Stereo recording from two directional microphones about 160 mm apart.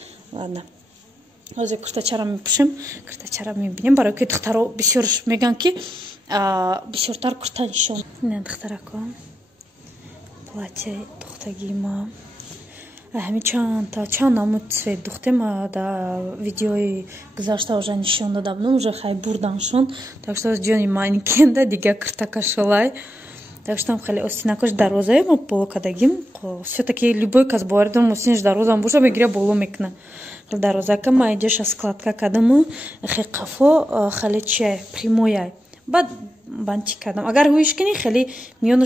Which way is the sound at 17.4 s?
30° right (ahead or behind).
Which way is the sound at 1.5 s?
45° right (ahead or behind).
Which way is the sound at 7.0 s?
40° right (ahead or behind).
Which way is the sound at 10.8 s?
5° right (ahead or behind).